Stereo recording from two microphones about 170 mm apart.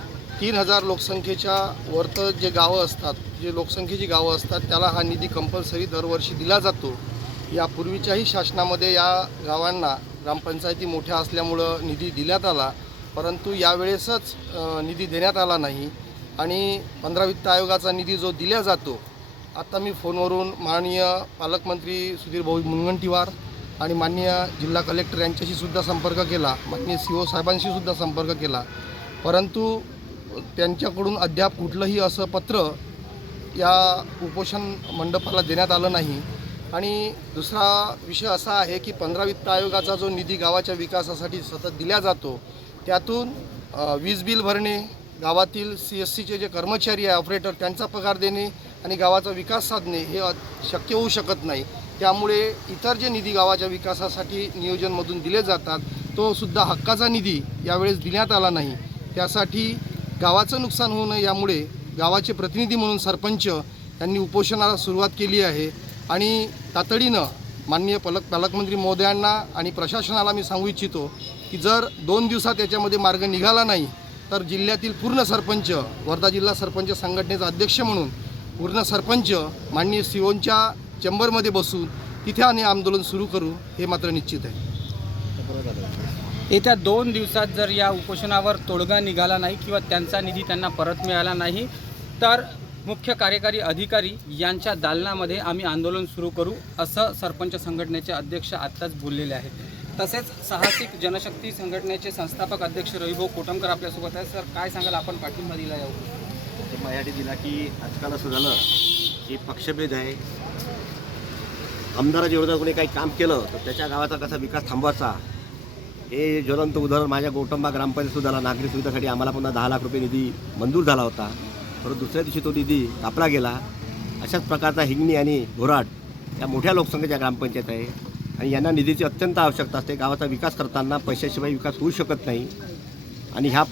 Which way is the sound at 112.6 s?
15° left (ahead or behind).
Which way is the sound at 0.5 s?
5° right (ahead or behind).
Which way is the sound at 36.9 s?
35° right (ahead or behind).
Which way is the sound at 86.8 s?
Centre (ahead or behind).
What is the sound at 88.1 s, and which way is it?
Speech, 5° right (ahead or behind).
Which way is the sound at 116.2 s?
5° left (ahead or behind).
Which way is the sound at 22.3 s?
5° left (ahead or behind).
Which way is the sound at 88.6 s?
25° right (ahead or behind).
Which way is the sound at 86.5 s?
15° left (ahead or behind).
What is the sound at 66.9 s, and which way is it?
A man's voice, centre (ahead or behind).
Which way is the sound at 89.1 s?
25° right (ahead or behind).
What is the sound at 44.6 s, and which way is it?
Speech, centre (ahead or behind).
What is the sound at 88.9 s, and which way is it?
Speech, 40° right (ahead or behind).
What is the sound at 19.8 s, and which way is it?
Speech, centre (ahead or behind).